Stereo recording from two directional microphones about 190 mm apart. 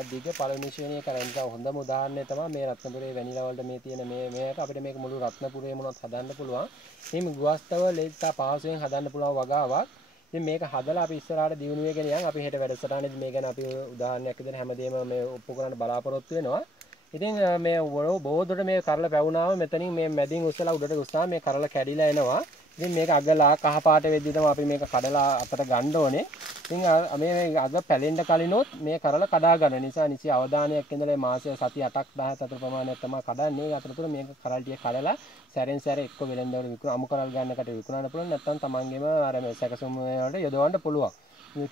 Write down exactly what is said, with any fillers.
දිග පළවෙනි ශ්‍රේණිය කරන් ගා හොඳම උදාහරණය තමයි මේ රත්නපුරේ වැනිලා වලට මේ තියෙන මේ මේක අපිට මේක මුළු රත්නපුරේම උනත් හදන්න පුළුවන්. මේ ගුවස්තව ලේසා පහසුවෙන් හදන්න පුළුවන් වගාවක්. ඉතින් මේක හදලා අපි ඉස්සරහට දියුණු වෙගෙන යන් අපි හෙට වැඩසටහනේදී මේ ගැන අපි උදාහරණයක් විදිහට හැමදේම මේ ඔප්පු කරන්න බලාපොරොත්තු වෙනවා. ඉතින් මේ බොහෝදුරට මේ කරලා පැවුනාම මෙතනින් මේ මැදින් උස්සලා උඩට ගුස්සා මේ කරලා කැඩිලා එනවා. ඉතින් මේක අගලා කහ පාට වෙද්දි තමයි අපි මේක කඩලා අතට ගන්න ඕනේ. ඉතින් මේ මේ අග පැලෙන්න කලිනොත් මේ කරලා කඩා ගන්න නිසා නිසි අවධානයක් ඉඳලා මාසය සති අටක් දහයක් අතර ප්‍රමාණයක් තමයි කඩන්නේ. ඒ අතරතුර මේක කරල් ටික කඩලා සැරෙන් සැර එක්ක වෙලෙන්දවල විකුණ අමු කරල් ගන්නකට විකුණන්න පුළුවන්. නැත්නම් තමන්ගේම අර මේ සැකසුම් වලට යොදවන්න පුළුවන්.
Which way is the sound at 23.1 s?
40° left (ahead or behind).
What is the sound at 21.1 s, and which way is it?
Speech, 40° left (ahead or behind).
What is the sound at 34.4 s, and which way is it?
Speech, 50° left (ahead or behind).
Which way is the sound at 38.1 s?
25° left (ahead or behind).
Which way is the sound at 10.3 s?
45° left (ahead or behind).